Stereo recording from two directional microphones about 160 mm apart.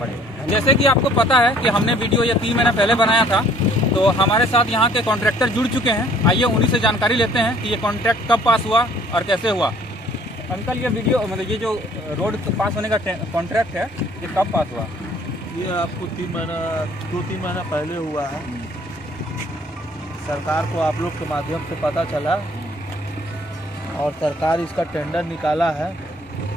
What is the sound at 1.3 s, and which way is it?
Speech, 30° left (ahead or behind).